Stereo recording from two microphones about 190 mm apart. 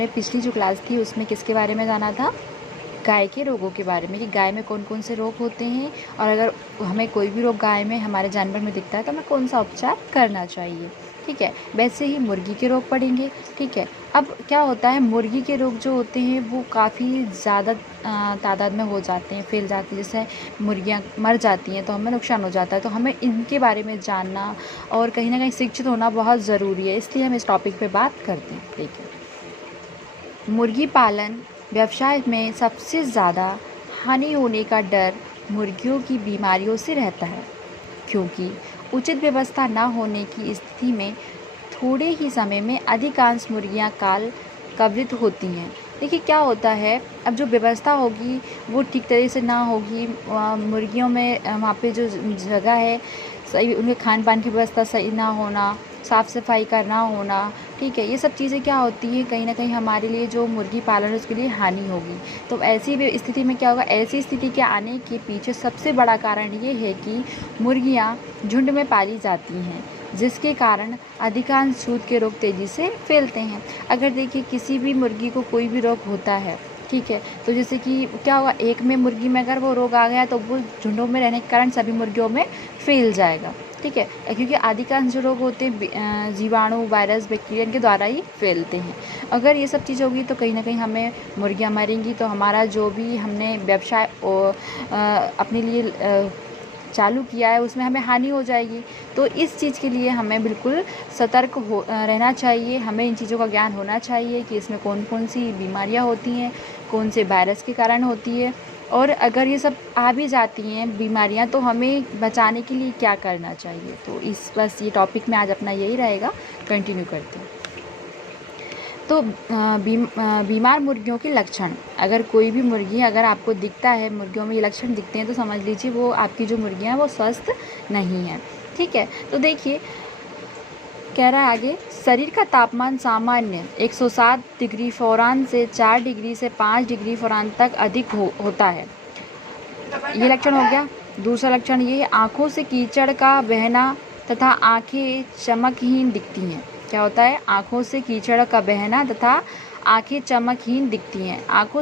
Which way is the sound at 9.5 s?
20° left (ahead or behind).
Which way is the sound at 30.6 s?
15° left (ahead or behind).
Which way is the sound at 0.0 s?
20° left (ahead or behind).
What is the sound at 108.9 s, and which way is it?
Speech, 15° left (ahead or behind).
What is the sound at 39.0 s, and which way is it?
A woman's voice, 15° left (ahead or behind).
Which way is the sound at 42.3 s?
20° left (ahead or behind).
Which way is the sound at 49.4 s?
20° left (ahead or behind).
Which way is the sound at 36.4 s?
20° left (ahead or behind).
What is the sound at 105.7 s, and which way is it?
Speech, 20° left (ahead or behind).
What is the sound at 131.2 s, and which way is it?
Speech, 20° left (ahead or behind).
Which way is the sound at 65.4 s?
20° left (ahead or behind).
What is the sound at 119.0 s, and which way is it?
Speech, 25° left (ahead or behind).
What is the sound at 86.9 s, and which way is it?
A woman's voice, 20° left (ahead or behind).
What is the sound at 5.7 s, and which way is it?
A woman's voice, 20° left (ahead or behind).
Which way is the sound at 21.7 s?
20° left (ahead or behind).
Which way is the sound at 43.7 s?
20° left (ahead or behind).